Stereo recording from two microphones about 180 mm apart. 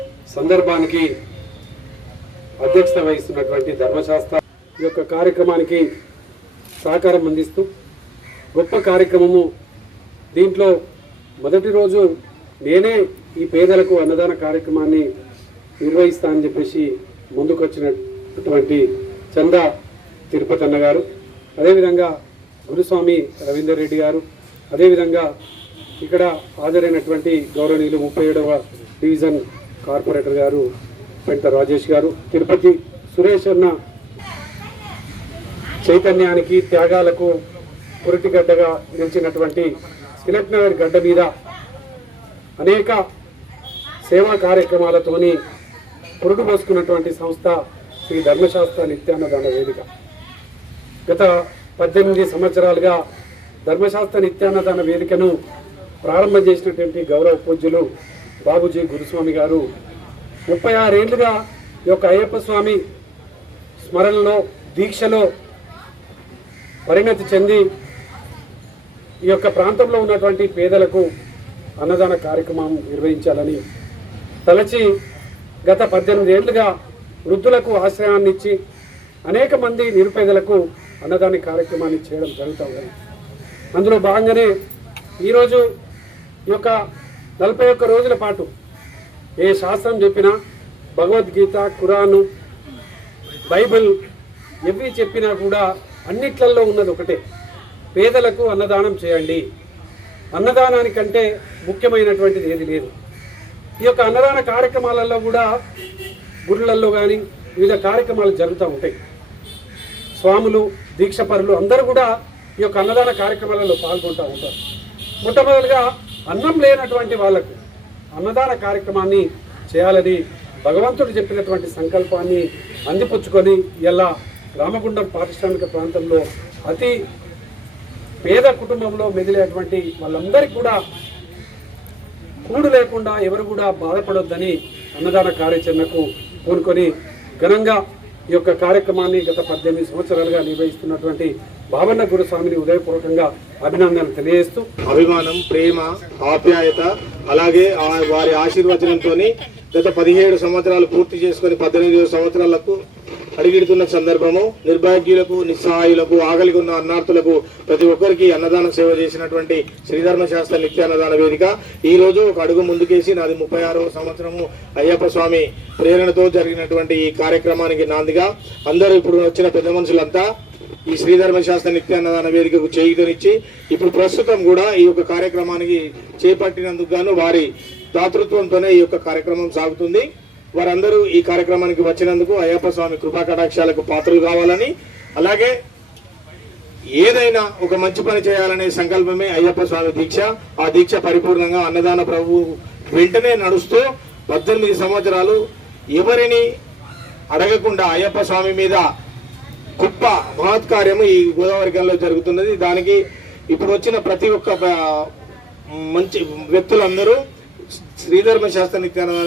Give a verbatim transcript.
సందర్భానికి అధ్యక్షత వహిస్తున్నటువంటి ధర్మశాస్త్ర ఈ యొక్క కార్యక్రమానికి సహకారం అందిస్తూ గొప్ప కార్యక్రమము. దీంట్లో మొదటి రోజు నేనే ఈ పేదలకు అన్నదాన కార్యక్రమాన్ని నిర్వహిస్తానని చెప్పేసి ముందుకు వచ్చినటువంటి చందా తిరుపతి అన్న గారు, అదేవిధంగా గురుస్వామి రవీందర్ రెడ్డి గారు, అదేవిధంగా ఇక్కడ హాజరైనటువంటి గౌరవనీయులు ముప్పై ఏడవ డివిజన్ కార్పొరేటర్ గారు పెంట రాజేష్ గారు, తిరుపతి సురేష్ అన్న చైతన్యానికి త్యాగాలకు పురిటిగడ్డగా నిలిచినటువంటి తిలక్ నగర్ గడ్డ మీద అనేక సేవా కార్యక్రమాలతోని పురుడు పోసుకున్నటువంటి సంస్థ శ్రీ ధర్మశాస్త్ర నిత్యాన్నదాన వేదిక. గత పద్దెనిమిది సంవత్సరాలుగా ధర్మశాస్త్ర నిత్యాన్నదాన వేదికను ప్రారంభం చేసినటువంటి గౌరవ పూజ్యులు బాబుజీ గురుస్వామి గారు ముప్పై ఆరేళ్లుగా ఈ యొక్క అయ్యప్ప స్వామి స్మరణలో దీక్షలో పరిణతి చెంది ఈ యొక్క ప్రాంతంలో ఉన్నటువంటి పేదలకు అన్నదాన కార్యక్రమం నిర్వహించాలని తలచి గత పద్దెనిమిది ఏళ్లుగా వృద్ధులకు ఆశ్రయాన్ని ఇచ్చి అనేక మంది నిరుపేదలకు అన్నదాన కార్యక్రమాన్ని చేయడం జరుగుతూ ఉంది. అందులో భాగంగానే ఈరోజు ఈ యొక్క నలభై ఒక్క రోజుల పాటు ఏ శాస్త్రం చెప్పినా, భగవద్గీత, ఖురాను, బైబిల్ ఎవి చెప్పినా కూడా అన్నిట్లలో ఉన్నది ఒకటే, పేదలకు అన్నదానం చేయండి. అన్నదానానికంటే ముఖ్యమైనటువంటిది ఏది లేదు. ఈ యొక్క అన్నదాన కార్యక్రమాలలో కూడా గుళ్ళల్లో కానీ వివిధ కార్యక్రమాలు జరుగుతూ ఉంటాయి. స్వాములు, దీక్షపరులు అందరూ కూడా ఈ యొక్క అన్నదాన కార్యక్రమాలలో పాల్గొంటూ ఉంటారు. మొట్టమొదటిగా అన్నం లేనటువంటి వాళ్లకు అన్నదాన కార్యక్రమాన్ని చేయాలని భగవంతుడు చెప్పినటువంటి సంకల్పాన్ని అందిపుచ్చుకొని ఇలా రామగుండం పారిశ్రామిక ప్రాంతంలో అతి పేద కుటుంబంలో మెదిలేటువంటి వాళ్ళందరికీ కూడా కూడు లేకుండా ఎవరు కూడా బాధపడొద్దని అన్నదాన కార్యాచరణకు పూనుకొని ఘనంగా ఈ యొక్క కార్యక్రమాన్ని గత పద్దెనిమిది సంవత్సరాలుగా నిర్వహిస్తున్నటువంటి బాబన్న గురుస్వామిని ఉదయపూర్వకంగా అభినందనలు తెలియజేస్తూ, అభిమానం, ప్రేమ, ఆప్యాయత, అలాగే వారి ఆశీర్వచనంతో గత పదిహేడు సంవత్సరాలు పూర్తి చేసుకుని పద్దెనిమిది సంవత్సరాలకు అడిగిడుతున్న సందర్భము నిర్భాగ్యులకు, నిస్సహాయులకు, ఆకలిగా ఉన్న అన్నార్థులకు ప్రతి ఒక్కరికి అన్నదాన సేవ చేసినటువంటి శ్రీధర్మశాస్త్ర నిత్యాన్నదాన వేదిక ఈ రోజు ఒక అడుగు ముందుకేసి నాది ముప్పై ఆరవ సంవత్సరము అయ్యప్ప స్వామి ప్రేరణతో జరిగినటువంటి ఈ కార్యక్రమానికి నాందిగా అందరూ ఇప్పుడు వచ్చిన పెద్ద మనుషులంతా ఈ శ్రీధర్మశాస్త్ర నిత్యాన్నదాన వేదికకు చేయుతనిచ్చి ఇప్పుడు ప్రస్తుతం కూడా ఈ యొక్క కార్యక్రమానికి చేపట్టినందుకు గాను వారి దాతృత్వంతోనే ఈ యొక్క కార్యక్రమం సాగుతుంది. వారందరూ ఈ కార్యక్రమానికి వచ్చినందుకు అయ్యప్ప స్వామి కృపా కటాక్షాలకు పాత్రలు కావాలని, అలాగే ఏదైనా ఒక మంచి పని చేయాలనే సంకల్పమే అయ్యప్ప స్వామి దీక్ష. ఆ దీక్ష పరిపూర్ణంగా అన్నదాన ప్రభు వెంటనే నడుస్తూ పద్దెనిమిది సంవత్సరాలు ఎవరిని అడగకుండా అయ్యప్ప స్వామి మీద గొప్ప మహత్కార్యము ఈ గోదావరి గంలో జరుగుతున్నది. దానికి ఇప్పుడు వచ్చిన ప్రతి ఒక్క మంచి వ్యక్తులందరూ శ్రీధర్మశాస్త్ర నిత్యానంద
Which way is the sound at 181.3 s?
45° right (ahead or behind).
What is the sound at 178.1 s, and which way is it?
A man's voice, 40° right (ahead or behind).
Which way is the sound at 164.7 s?
45° right (ahead or behind).